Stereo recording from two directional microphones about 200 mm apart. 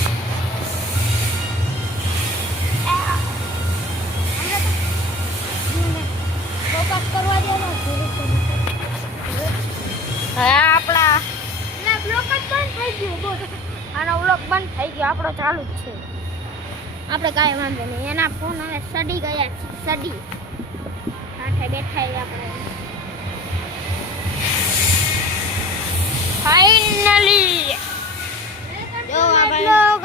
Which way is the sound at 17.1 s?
20° right (ahead or behind).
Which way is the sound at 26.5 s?
20° right (ahead or behind).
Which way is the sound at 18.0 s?
10° right (ahead or behind).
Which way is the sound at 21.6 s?
10° right (ahead or behind).